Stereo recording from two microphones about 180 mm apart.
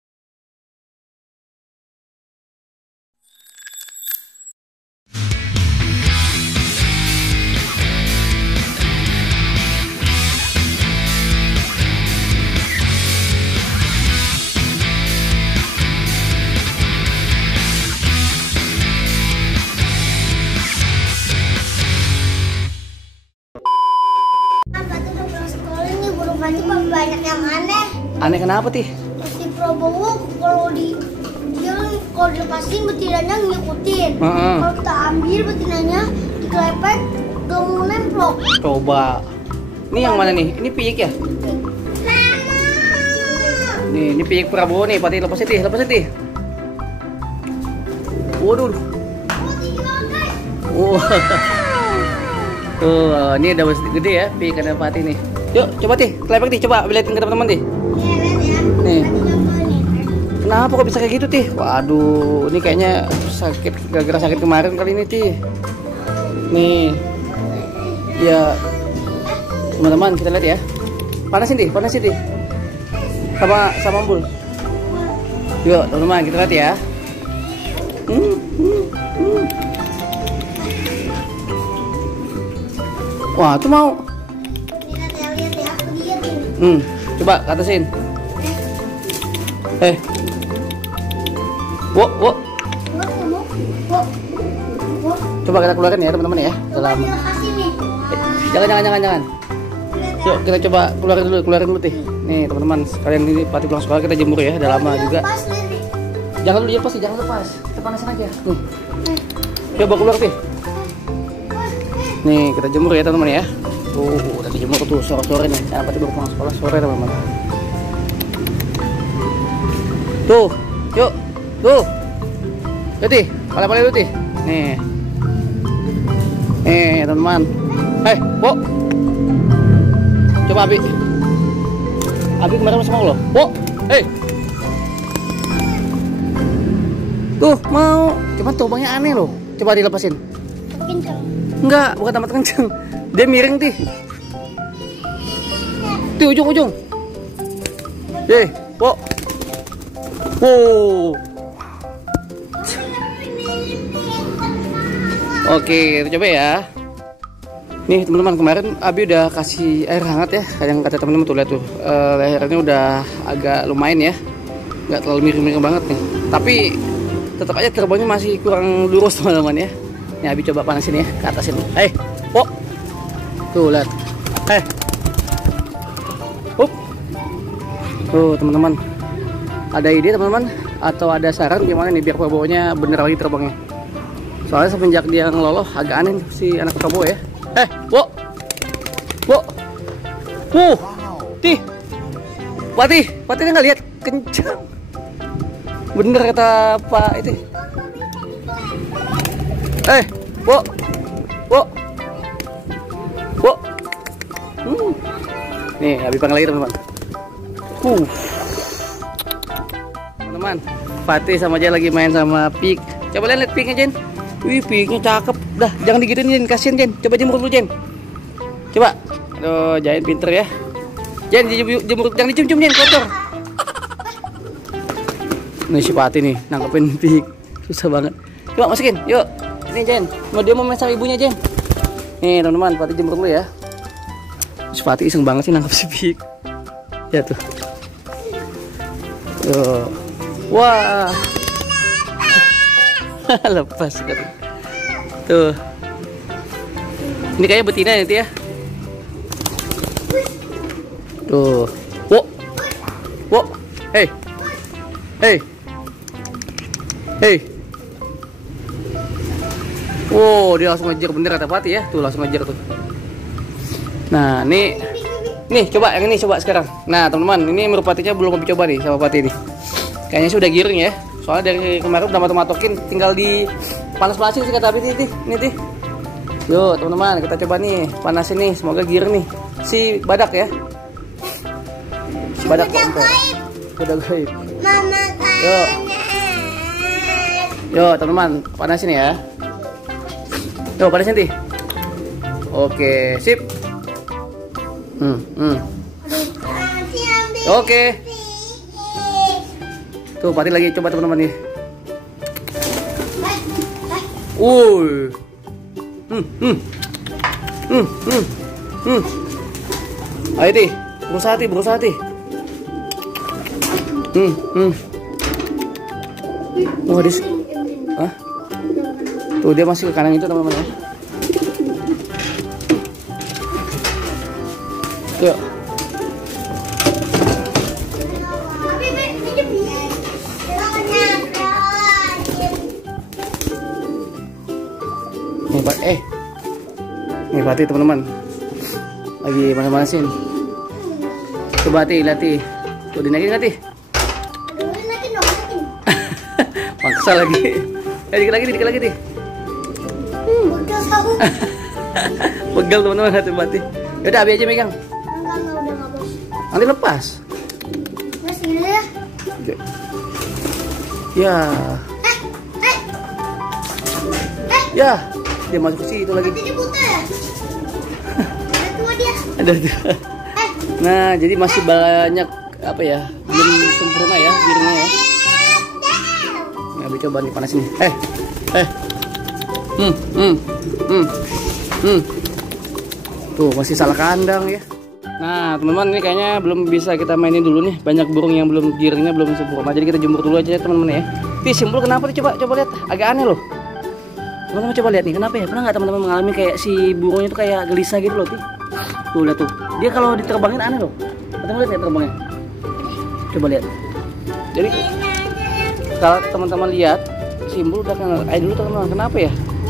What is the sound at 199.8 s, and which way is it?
Music, 20° right (ahead or behind).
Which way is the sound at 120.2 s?
15° right (ahead or behind).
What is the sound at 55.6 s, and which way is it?
Speech, 25° right (ahead or behind).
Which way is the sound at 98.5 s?
15° right (ahead or behind).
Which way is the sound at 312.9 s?
15° right (ahead or behind).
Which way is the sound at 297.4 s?
20° right (ahead or behind).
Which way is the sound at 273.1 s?
15° right (ahead or behind).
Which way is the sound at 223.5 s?
Centre (ahead or behind).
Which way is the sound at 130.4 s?
30° right (ahead or behind).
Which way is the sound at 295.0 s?
10° right (ahead or behind).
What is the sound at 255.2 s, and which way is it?
Speech, 15° right (ahead or behind).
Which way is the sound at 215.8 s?
50° left (ahead or behind).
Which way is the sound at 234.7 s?
30° right (ahead or behind).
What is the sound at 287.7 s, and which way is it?
Speech, 15° right (ahead or behind).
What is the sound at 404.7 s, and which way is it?
Music, 65° right (ahead or behind).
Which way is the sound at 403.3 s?
10° right (ahead or behind).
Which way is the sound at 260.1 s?
15° right (ahead or behind).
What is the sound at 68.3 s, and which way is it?
Speech, 20° right (ahead or behind).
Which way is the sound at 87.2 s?
5° right (ahead or behind).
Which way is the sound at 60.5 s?
15° right (ahead or behind).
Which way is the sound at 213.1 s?
Centre (ahead or behind).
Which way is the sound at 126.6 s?
15° right (ahead or behind).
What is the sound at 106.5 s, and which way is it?
Speech, 30° right (ahead or behind).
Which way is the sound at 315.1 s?
20° right (ahead or behind).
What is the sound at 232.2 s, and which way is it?
Speech, 10° right (ahead or behind).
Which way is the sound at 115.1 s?
10° left (ahead or behind).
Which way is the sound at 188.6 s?
60° right (ahead or behind).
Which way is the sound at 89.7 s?
10° right (ahead or behind).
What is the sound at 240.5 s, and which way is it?
Speech, 15° right (ahead or behind).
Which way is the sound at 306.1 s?
10° right (ahead or behind).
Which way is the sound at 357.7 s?
10° right (ahead or behind).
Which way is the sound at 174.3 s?
15° right (ahead or behind).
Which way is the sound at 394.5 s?
Centre (ahead or behind).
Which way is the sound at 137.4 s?
15° right (ahead or behind).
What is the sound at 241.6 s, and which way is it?
Music, 60° right (ahead or behind).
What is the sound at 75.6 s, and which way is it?
Speech, 15° right (ahead or behind).